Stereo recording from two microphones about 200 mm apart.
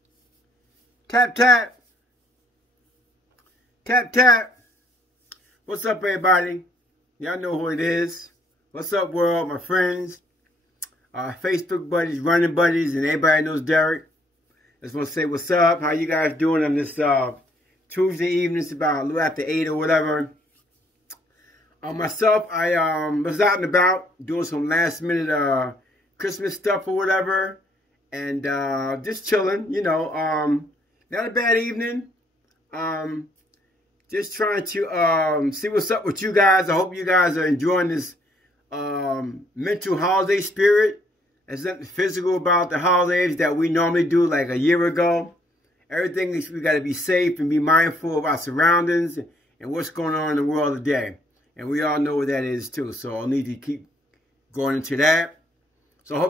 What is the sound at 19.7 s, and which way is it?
Speech, 10° left (ahead or behind).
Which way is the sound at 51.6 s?
Centre (ahead or behind).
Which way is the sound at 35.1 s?
5° left (ahead or behind).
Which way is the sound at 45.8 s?
10° left (ahead or behind).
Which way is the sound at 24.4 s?
Centre (ahead or behind).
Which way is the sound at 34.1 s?
45° right (ahead or behind).